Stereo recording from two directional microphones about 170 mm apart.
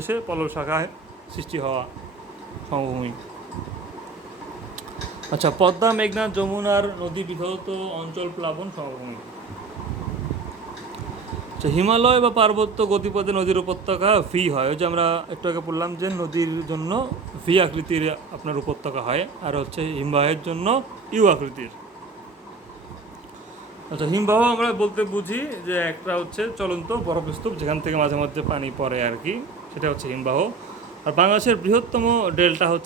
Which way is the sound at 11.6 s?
40° right (ahead or behind).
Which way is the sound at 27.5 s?
40° right (ahead or behind).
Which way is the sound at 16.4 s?
20° right (ahead or behind).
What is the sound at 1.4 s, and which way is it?
A man's voice, 35° right (ahead or behind).